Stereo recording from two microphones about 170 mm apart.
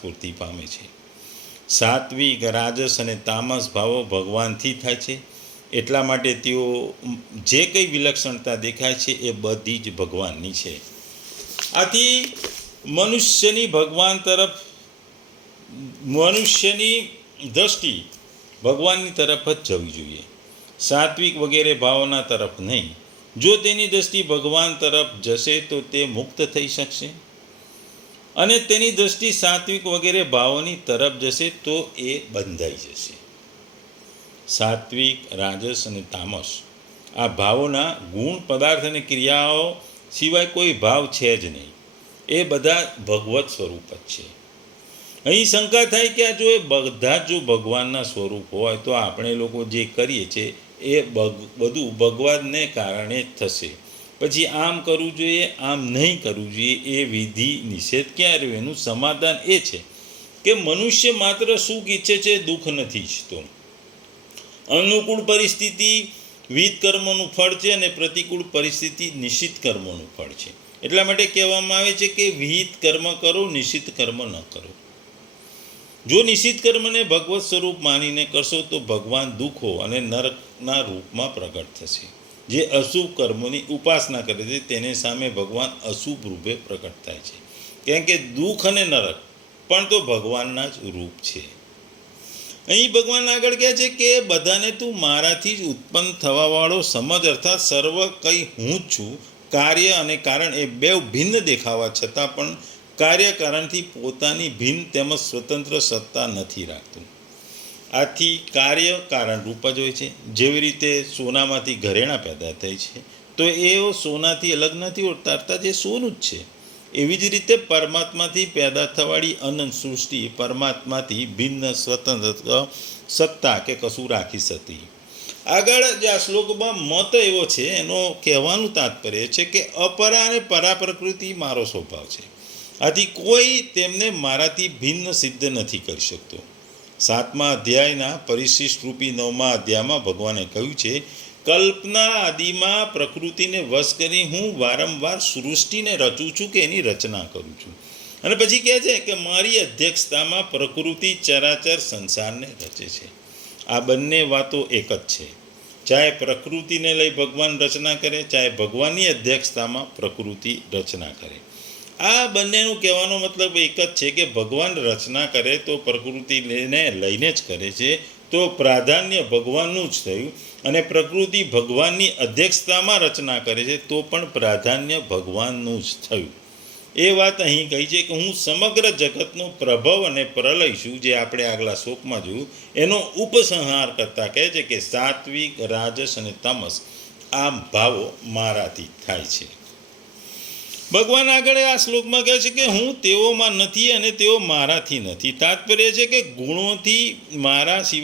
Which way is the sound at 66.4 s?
40° right (ahead or behind).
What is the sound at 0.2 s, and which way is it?
Speech, 30° right (ahead or behind).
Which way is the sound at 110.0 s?
30° right (ahead or behind).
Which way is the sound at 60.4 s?
45° right (ahead or behind).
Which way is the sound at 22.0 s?
30° right (ahead or behind).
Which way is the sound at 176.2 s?
35° right (ahead or behind).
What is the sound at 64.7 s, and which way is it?
A man's voice, 40° right (ahead or behind).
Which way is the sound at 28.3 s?
30° right (ahead or behind).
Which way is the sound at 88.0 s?
40° right (ahead or behind).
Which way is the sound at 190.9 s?
35° right (ahead or behind).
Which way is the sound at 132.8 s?
35° right (ahead or behind).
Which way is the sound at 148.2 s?
40° right (ahead or behind).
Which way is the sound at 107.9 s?
40° right (ahead or behind).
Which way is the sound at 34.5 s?
35° right (ahead or behind).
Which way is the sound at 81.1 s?
35° right (ahead or behind).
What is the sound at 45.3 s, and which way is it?
A man's voice, 35° right (ahead or behind).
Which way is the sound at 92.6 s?
35° right (ahead or behind).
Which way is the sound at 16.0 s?
35° right (ahead or behind).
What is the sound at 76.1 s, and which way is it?
A man's voice, 35° right (ahead or behind).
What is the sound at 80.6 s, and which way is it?
A man's voice, 45° right (ahead or behind).